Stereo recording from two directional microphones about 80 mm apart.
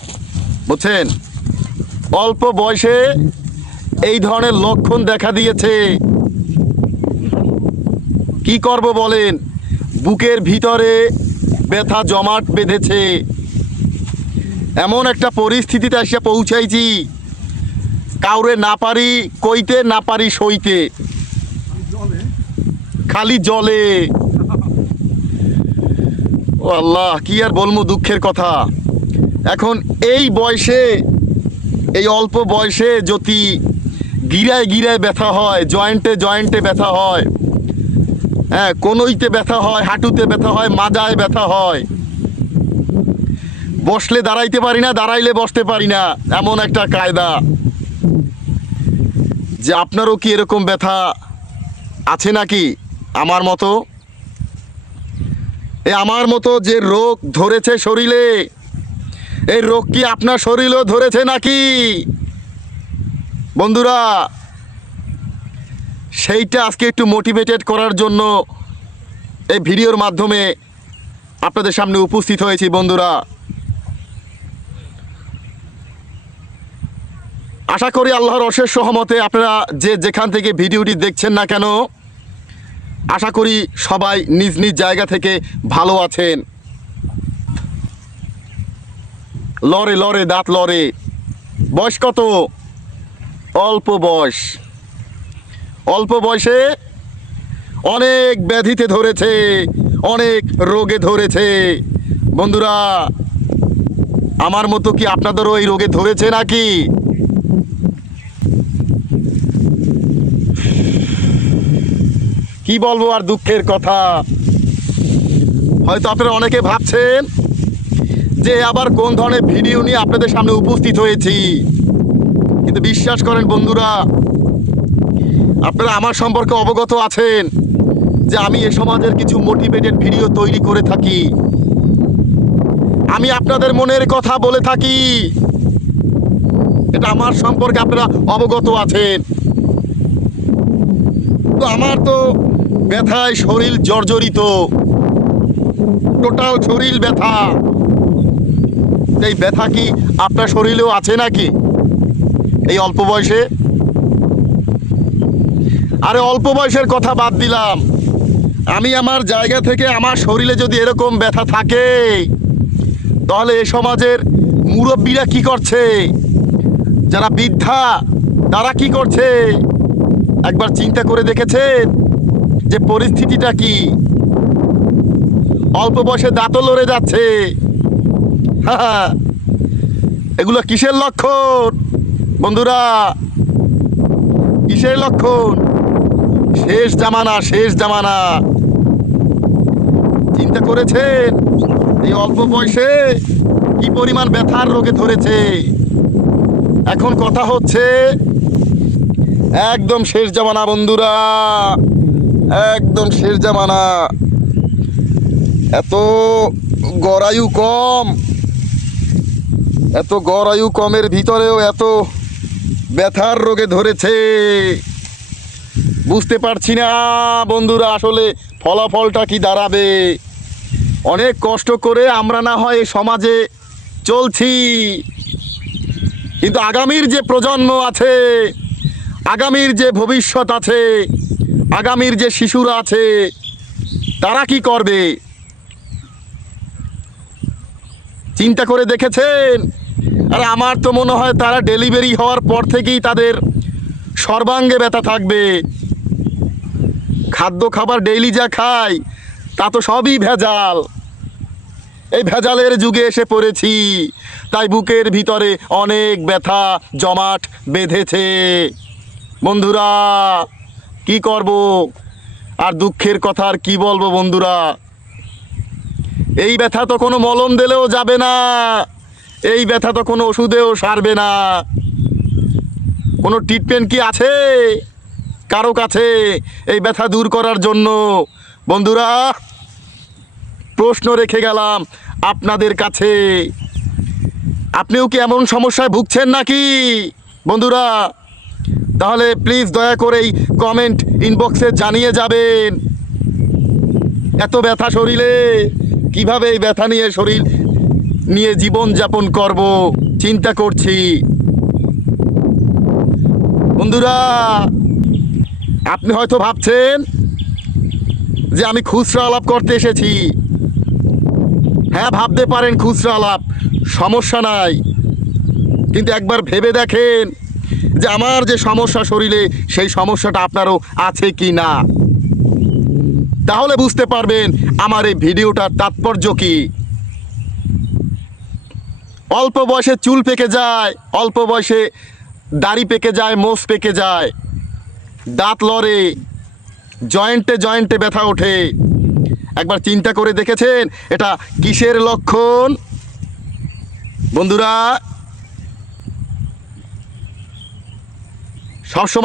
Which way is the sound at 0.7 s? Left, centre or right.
Centre.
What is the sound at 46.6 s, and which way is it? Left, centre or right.
Speech, centre.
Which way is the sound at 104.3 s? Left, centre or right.
Centre.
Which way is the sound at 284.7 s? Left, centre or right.
Centre.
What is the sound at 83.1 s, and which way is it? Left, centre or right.
A man's voice, centre.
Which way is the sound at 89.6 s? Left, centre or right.
Centre.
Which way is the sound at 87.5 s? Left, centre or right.
Centre.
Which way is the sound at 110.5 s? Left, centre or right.
Right.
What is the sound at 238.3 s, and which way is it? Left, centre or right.
Speech, centre.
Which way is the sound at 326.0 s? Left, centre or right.
Centre.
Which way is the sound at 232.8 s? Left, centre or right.
Centre.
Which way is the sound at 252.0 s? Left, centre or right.
Centre.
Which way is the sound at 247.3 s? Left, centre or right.
Centre.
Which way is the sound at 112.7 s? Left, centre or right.
Right.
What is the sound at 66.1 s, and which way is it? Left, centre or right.
Speech, centre.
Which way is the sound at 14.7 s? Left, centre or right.
Centre.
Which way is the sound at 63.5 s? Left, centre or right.
Centre.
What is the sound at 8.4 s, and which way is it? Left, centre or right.
A man's voice, centre.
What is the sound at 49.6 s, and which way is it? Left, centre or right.
Speech, centre.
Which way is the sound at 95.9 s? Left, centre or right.
Centre.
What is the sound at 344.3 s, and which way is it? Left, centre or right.
Speech, centre.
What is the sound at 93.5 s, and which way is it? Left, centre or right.
Speech, right.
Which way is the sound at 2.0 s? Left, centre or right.
Centre.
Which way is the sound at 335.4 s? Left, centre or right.
Centre.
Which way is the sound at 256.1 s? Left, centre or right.
Centre.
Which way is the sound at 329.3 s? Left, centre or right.
Centre.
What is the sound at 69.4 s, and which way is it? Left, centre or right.
Speech, centre.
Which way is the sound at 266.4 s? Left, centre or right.
Centre.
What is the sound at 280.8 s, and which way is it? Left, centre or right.
Speech, centre.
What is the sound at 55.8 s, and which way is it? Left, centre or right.
Speech, centre.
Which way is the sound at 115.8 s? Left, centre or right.
Centre.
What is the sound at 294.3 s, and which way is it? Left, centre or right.
Speech, centre.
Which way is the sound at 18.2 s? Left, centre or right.
Centre.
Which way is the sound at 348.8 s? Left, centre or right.
Centre.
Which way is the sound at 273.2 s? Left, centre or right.
Centre.